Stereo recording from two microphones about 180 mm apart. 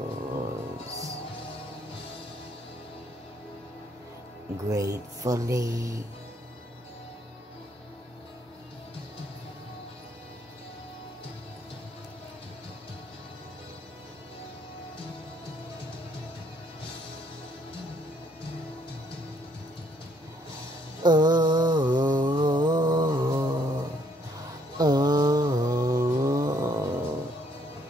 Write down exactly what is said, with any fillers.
Gratefully oh, oh, oh.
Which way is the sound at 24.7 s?
20° right (ahead or behind).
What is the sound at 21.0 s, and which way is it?
Mantra, 25° right (ahead or behind).